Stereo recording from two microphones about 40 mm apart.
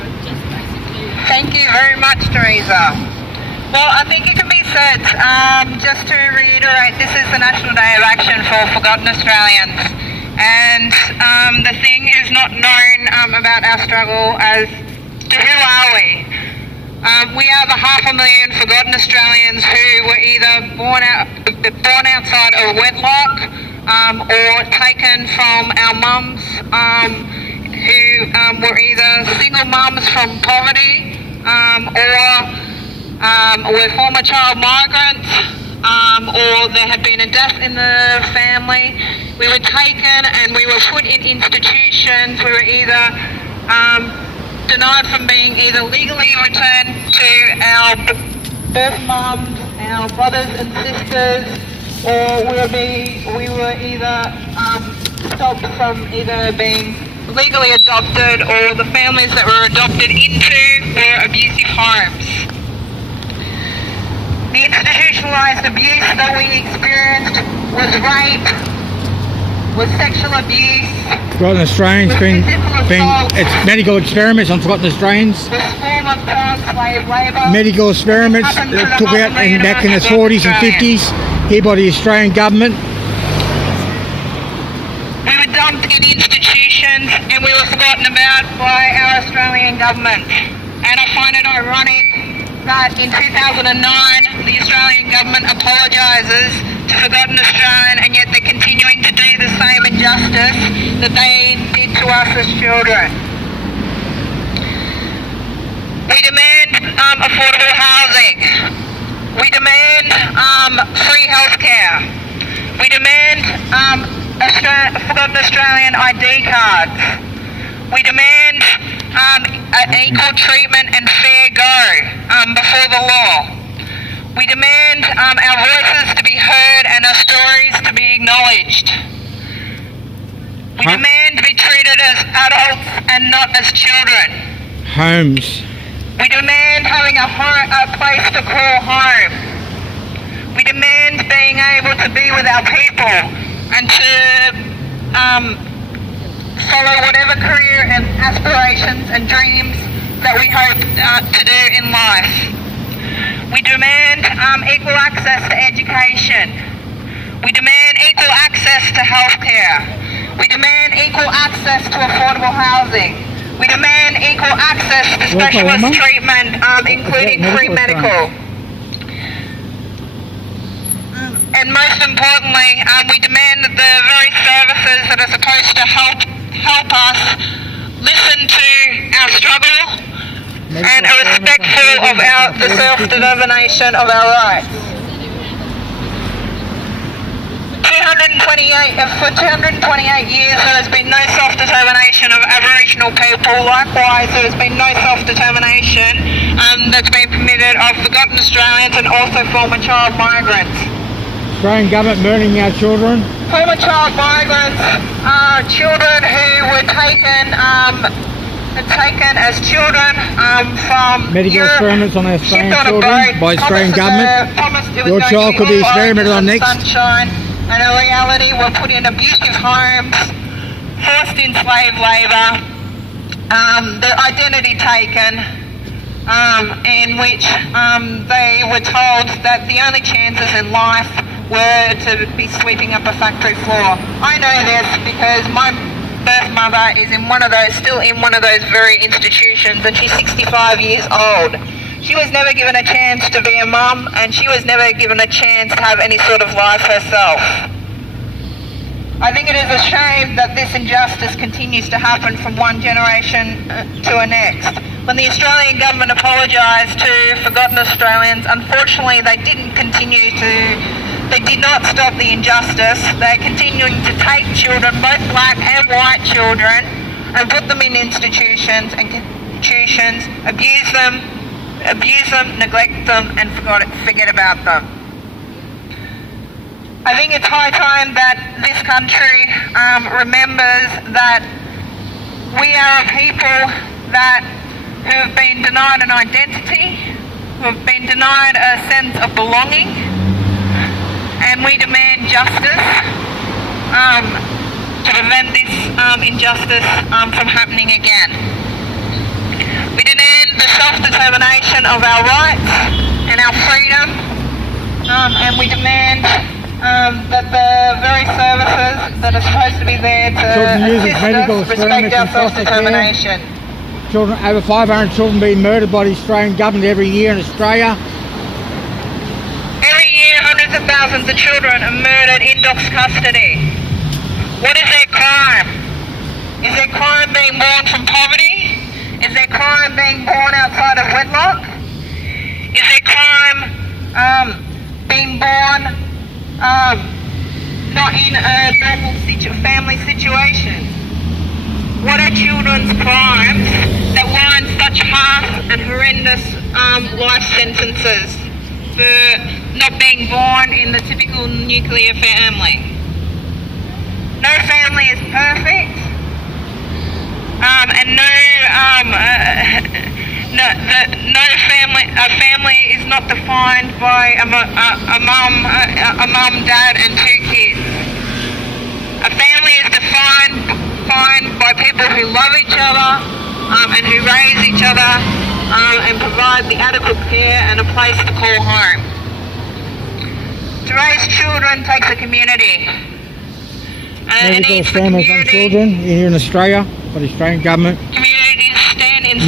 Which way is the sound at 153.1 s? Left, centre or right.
Left.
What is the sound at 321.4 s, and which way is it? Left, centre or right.
Speech, centre.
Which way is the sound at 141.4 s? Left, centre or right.
Left.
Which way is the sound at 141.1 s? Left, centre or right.
Centre.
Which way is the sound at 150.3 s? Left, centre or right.
Left.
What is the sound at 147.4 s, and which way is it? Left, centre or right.
Speech, left.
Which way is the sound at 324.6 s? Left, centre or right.
Centre.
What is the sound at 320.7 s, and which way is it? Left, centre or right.
Vehicle, centre.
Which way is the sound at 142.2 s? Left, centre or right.
Left.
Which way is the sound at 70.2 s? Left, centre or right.
Right.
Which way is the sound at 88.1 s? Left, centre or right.
Centre.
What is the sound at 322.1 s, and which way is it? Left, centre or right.
Speech, left.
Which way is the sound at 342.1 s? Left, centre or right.
Right.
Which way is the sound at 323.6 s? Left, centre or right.
Left.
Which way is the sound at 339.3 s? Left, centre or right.
Right.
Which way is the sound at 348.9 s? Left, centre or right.
Right.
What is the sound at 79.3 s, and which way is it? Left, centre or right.
Speech, left.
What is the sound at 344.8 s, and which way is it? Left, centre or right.
Vehicle, right.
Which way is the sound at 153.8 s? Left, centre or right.
Left.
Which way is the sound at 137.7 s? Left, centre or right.
Centre.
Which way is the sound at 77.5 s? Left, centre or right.
Right.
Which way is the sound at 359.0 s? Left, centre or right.
Left.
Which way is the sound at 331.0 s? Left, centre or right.
Centre.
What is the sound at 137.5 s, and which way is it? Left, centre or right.
Vehicle, left.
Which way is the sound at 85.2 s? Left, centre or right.
Left.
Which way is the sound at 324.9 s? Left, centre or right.
Left.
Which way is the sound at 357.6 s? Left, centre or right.
Left.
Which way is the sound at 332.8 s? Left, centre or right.
Left.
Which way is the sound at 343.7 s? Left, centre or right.
Right.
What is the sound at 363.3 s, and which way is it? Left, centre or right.
Speech, left.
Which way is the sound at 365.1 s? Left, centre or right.
Left.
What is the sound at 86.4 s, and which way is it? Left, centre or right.
Vehicle, centre.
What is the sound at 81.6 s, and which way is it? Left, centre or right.
Speech, centre.